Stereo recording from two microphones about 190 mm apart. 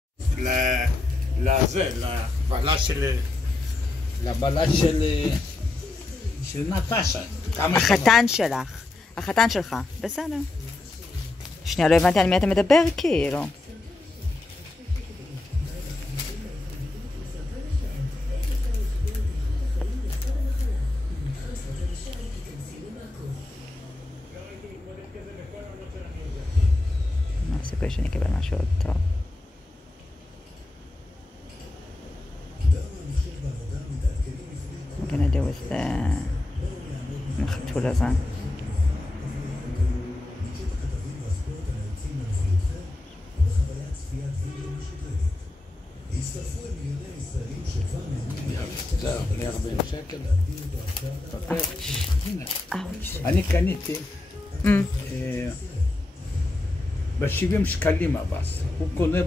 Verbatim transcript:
לזה, לבעלה של... לבעלה של... של נטשה. החתן שלך. החתן שלך. בסדר. שנייה, לא הבנתי על מי אתה מדבר, כאילו. מה הסיכוי שאני אקבל משהו עוד טוב? I'm gonna do with the החתול הזה. זהו, בלי ארבעים שקל. אני קניתי ב-שבעים שקלים אבס. הוא קונה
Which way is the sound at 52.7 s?
5° left (ahead or behind).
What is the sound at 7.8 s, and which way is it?
Speech, centre (ahead or behind).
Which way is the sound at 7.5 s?
15° left (ahead or behind).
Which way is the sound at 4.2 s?
20° left (ahead or behind).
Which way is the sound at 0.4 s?
45° right (ahead or behind).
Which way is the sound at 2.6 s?
25° right (ahead or behind).